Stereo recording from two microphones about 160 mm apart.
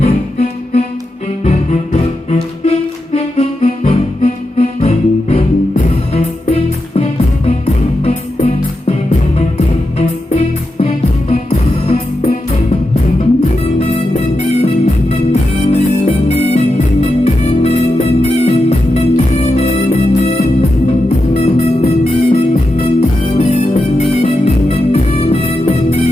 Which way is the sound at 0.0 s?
40° left (ahead or behind).